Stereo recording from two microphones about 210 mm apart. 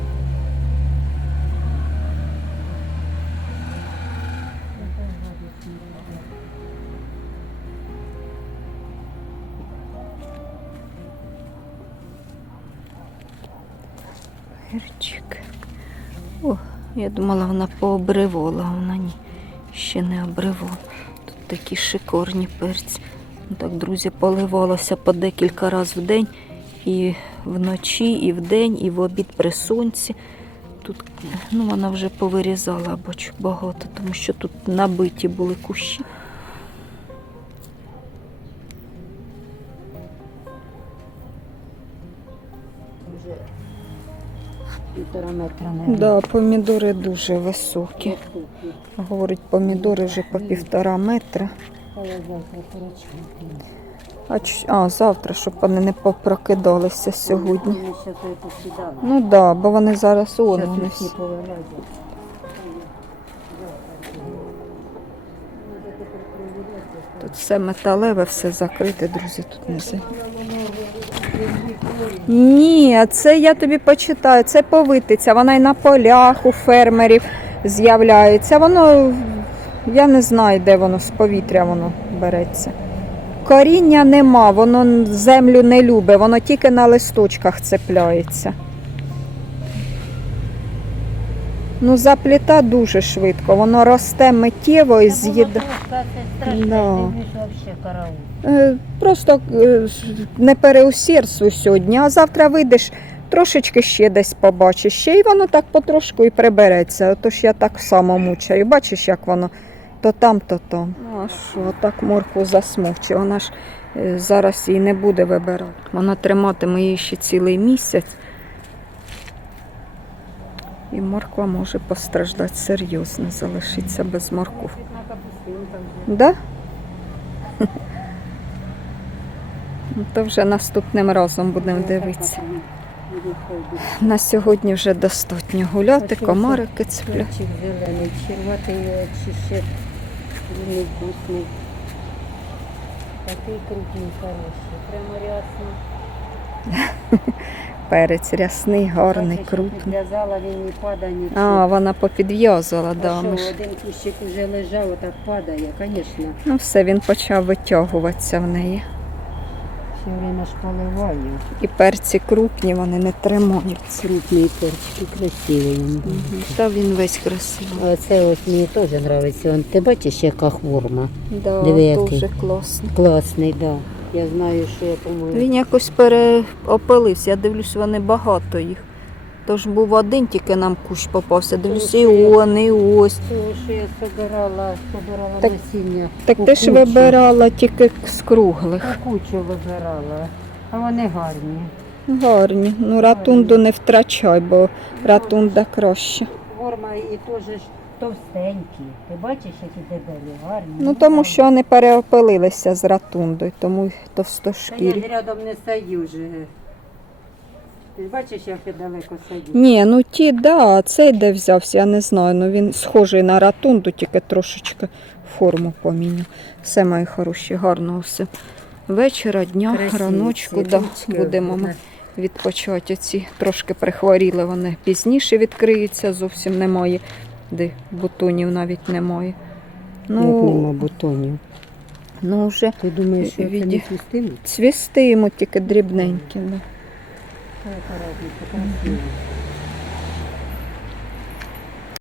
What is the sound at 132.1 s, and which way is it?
Speech, 10° right (ahead or behind).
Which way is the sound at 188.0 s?
10° right (ahead or behind).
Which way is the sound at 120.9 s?
10° right (ahead or behind).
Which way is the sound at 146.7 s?
10° right (ahead or behind).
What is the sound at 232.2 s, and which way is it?
Speech, 15° right (ahead or behind).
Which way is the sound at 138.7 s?
40° left (ahead or behind).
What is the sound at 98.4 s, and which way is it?
Speech, 20° right (ahead or behind).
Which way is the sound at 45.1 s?
15° right (ahead or behind).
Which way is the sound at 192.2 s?
30° right (ahead or behind).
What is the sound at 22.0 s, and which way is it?
Speech, 10° right (ahead or behind).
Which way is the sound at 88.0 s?
10° right (ahead or behind).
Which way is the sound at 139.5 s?
60° left (ahead or behind).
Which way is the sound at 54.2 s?
15° right (ahead or behind).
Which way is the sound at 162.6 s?
10° left (ahead or behind).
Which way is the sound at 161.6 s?
Centre (ahead or behind).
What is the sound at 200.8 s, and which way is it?
Speech, 15° right (ahead or behind).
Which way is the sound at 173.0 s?
35° left (ahead or behind).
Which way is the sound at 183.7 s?
40° left (ahead or behind).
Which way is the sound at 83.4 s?
10° right (ahead or behind).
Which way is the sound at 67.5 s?
5° right (ahead or behind).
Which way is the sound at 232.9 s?
55° left (ahead or behind).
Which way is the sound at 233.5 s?
Centre (ahead or behind).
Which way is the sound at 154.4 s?
40° left (ahead or behind).